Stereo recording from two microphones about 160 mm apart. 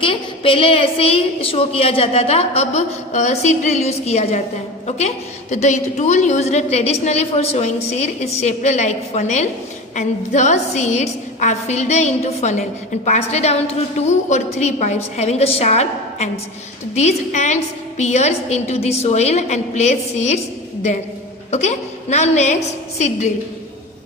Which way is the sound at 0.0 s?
35° left (ahead or behind).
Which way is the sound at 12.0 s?
45° left (ahead or behind).